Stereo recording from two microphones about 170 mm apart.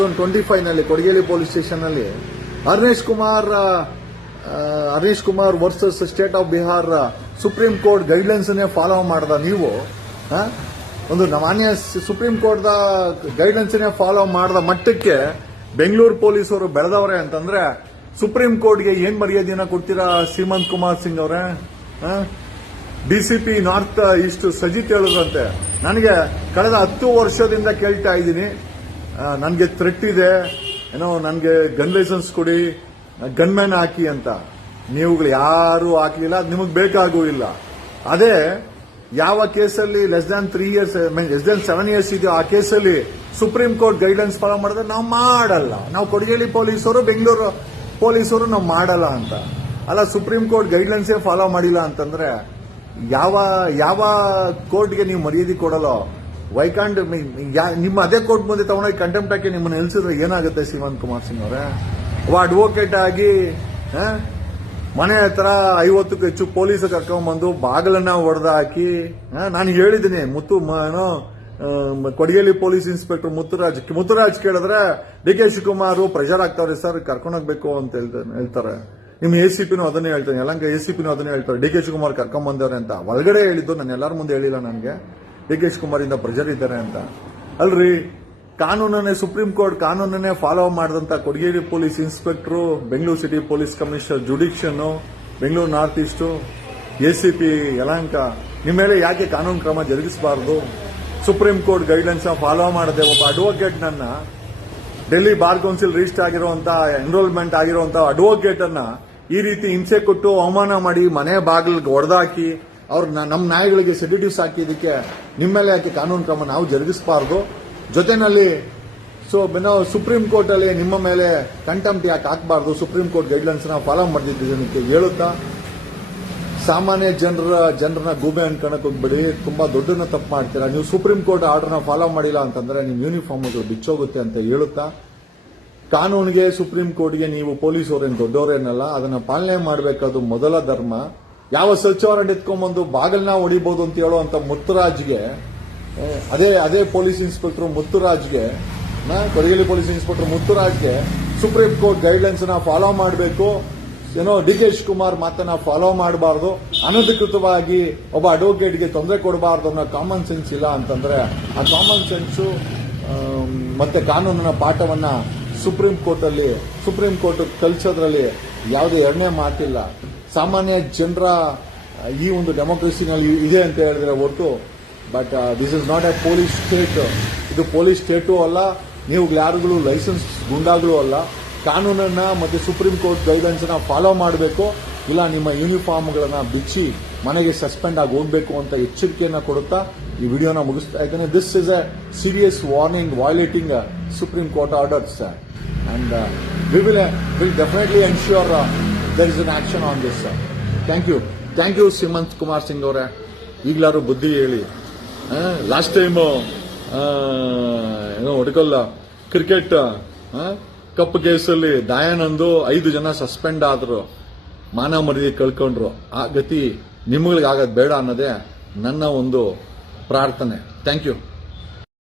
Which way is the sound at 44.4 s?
15° right (ahead or behind).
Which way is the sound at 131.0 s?
25° right (ahead or behind).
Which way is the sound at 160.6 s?
30° right (ahead or behind).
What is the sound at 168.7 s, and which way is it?
A man's voice, 30° right (ahead or behind).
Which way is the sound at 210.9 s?
20° right (ahead or behind).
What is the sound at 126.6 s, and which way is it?
A man's voice, 25° right (ahead or behind).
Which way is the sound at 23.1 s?
15° right (ahead or behind).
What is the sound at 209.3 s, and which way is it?
A man's voice, 20° right (ahead or behind).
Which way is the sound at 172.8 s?
30° right (ahead or behind).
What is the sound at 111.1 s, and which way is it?
A man's voice, 15° right (ahead or behind).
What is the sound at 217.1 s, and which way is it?
A man's voice, 20° right (ahead or behind).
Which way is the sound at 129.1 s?
30° right (ahead or behind).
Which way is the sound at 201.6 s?
20° right (ahead or behind).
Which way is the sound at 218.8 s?
15° right (ahead or behind).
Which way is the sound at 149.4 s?
25° right (ahead or behind).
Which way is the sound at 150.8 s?
30° right (ahead or behind).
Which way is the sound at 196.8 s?
25° right (ahead or behind).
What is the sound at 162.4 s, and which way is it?
A man's voice, 20° right (ahead or behind).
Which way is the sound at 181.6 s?
25° right (ahead or behind).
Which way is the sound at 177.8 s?
25° right (ahead or behind).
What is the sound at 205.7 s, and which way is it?
A man's voice, 20° right (ahead or behind).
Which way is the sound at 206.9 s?
15° right (ahead or behind).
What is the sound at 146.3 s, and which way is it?
A man's voice, 30° right (ahead or behind).